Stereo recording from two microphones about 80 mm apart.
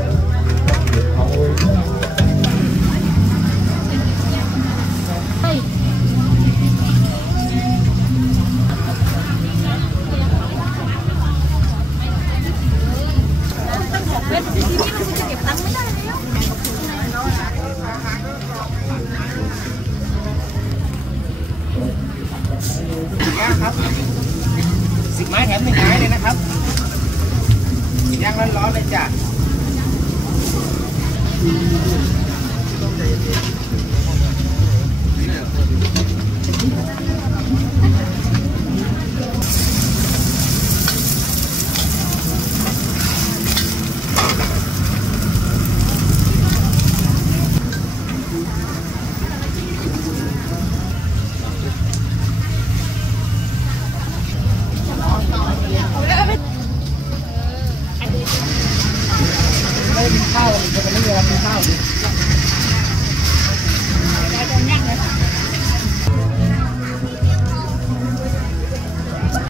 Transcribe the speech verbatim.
ครับสิบไม้แถมหนึ่งไม้เลยนะครับย่างร้อนๆเลยจ้ะข้าวจะเป็นเรื่องข้าวดิ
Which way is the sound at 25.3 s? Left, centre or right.
Left.